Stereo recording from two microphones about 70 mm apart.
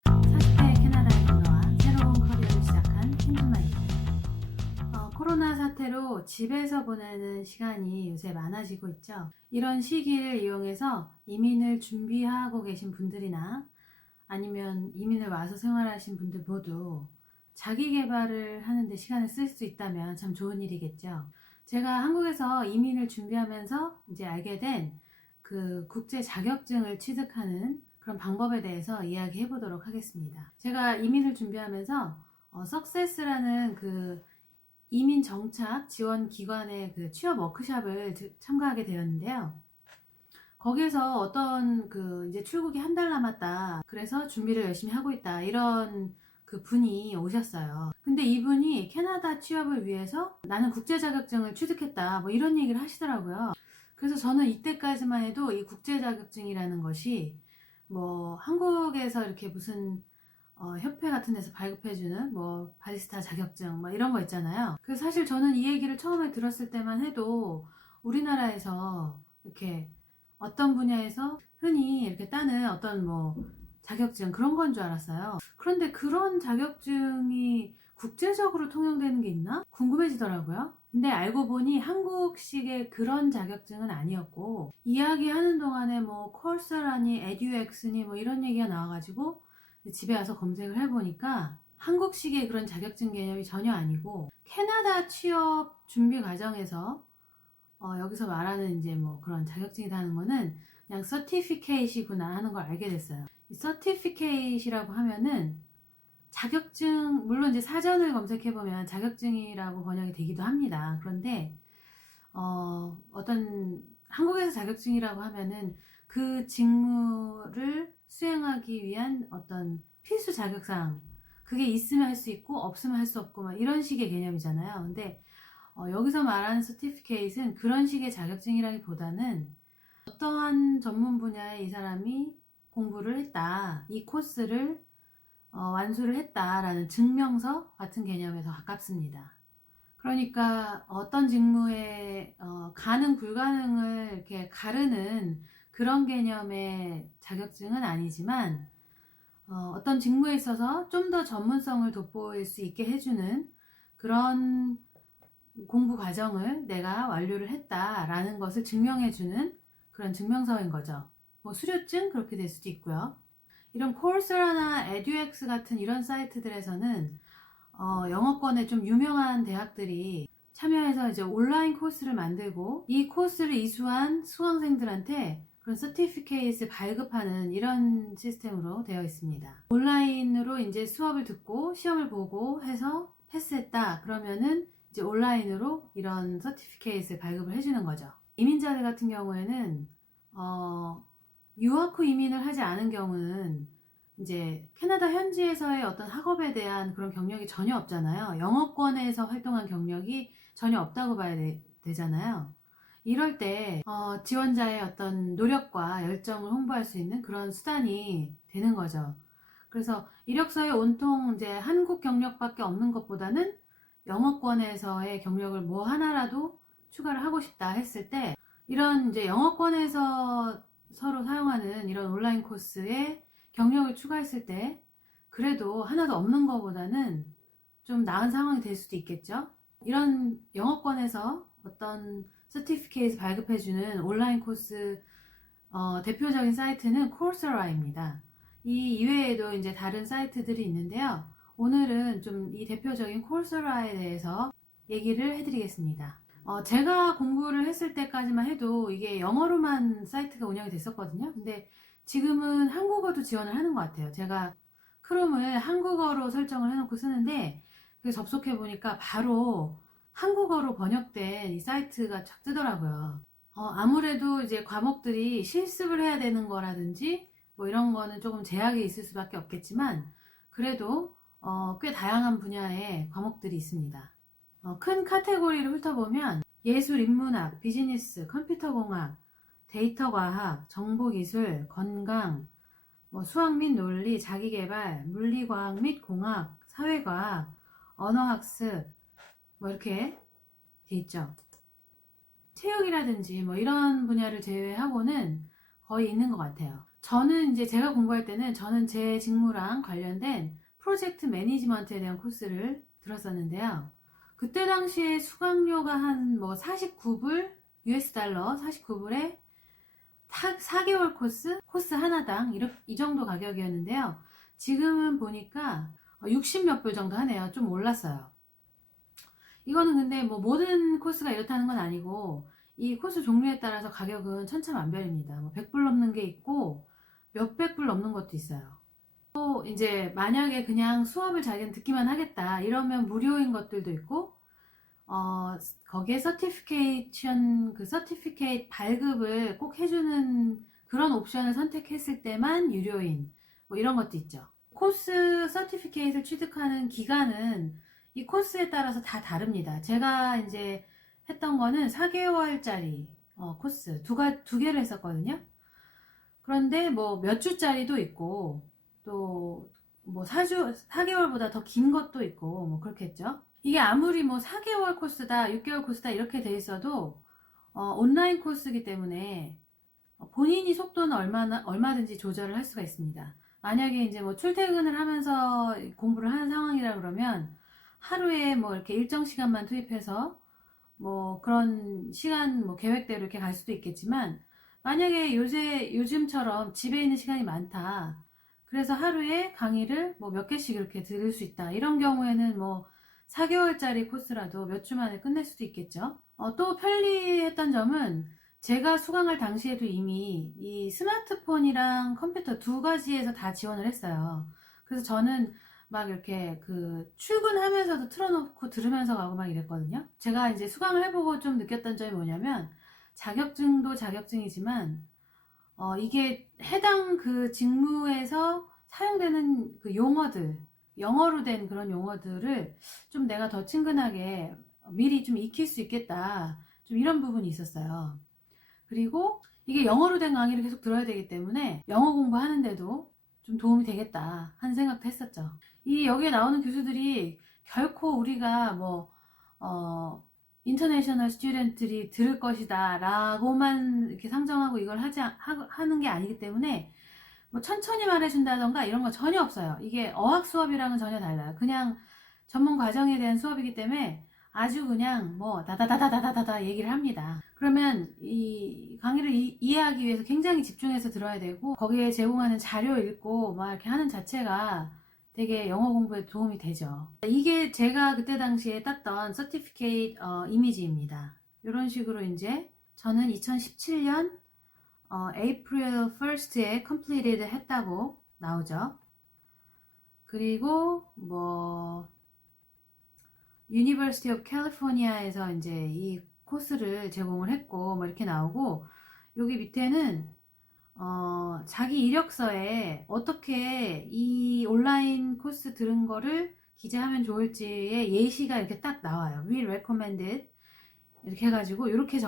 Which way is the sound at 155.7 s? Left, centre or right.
Left.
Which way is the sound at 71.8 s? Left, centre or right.
Left.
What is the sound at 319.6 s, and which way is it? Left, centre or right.
A woman's voice, left.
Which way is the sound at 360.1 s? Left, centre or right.
Left.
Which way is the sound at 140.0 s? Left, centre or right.
Left.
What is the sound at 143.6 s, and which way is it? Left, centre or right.
Speech, left.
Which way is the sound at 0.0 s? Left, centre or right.
Centre.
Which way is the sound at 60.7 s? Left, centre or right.
Left.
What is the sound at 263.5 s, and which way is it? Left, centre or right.
A woman's voice, left.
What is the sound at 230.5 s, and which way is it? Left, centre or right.
Speech, left.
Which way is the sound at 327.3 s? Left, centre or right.
Left.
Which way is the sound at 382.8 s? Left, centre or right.
Left.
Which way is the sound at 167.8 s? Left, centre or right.
Left.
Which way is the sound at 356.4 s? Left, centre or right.
Left.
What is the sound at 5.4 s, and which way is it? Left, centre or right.
A woman's voice, left.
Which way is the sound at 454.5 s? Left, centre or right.
Left.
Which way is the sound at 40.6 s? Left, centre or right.
Left.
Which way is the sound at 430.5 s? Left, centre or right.
Left.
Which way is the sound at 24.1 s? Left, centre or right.
Left.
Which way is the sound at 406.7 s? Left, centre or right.
Left.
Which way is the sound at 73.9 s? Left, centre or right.
Left.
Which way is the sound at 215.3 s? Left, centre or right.
Left.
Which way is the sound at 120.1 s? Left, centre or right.
Left.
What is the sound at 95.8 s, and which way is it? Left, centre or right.
A woman's voice, left.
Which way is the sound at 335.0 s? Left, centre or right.
Left.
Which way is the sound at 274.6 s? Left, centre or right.
Left.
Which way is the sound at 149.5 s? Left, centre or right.
Left.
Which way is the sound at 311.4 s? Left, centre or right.
Left.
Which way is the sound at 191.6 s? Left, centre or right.
Left.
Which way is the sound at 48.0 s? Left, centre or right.
Left.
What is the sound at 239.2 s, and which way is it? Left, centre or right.
Speech, left.